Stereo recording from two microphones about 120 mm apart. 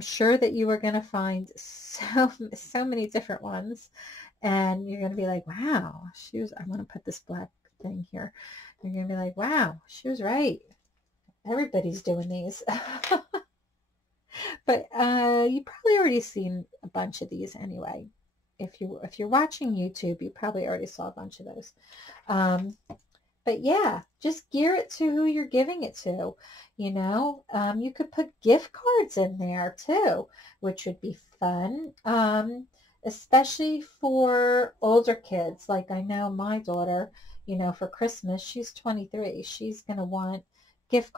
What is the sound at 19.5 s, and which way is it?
Speech, 30° left (ahead or behind).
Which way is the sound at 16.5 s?
45° left (ahead or behind).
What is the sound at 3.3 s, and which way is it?
Speech, 45° left (ahead or behind).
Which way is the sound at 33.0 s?
35° left (ahead or behind).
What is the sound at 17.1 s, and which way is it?
Speech, 30° left (ahead or behind).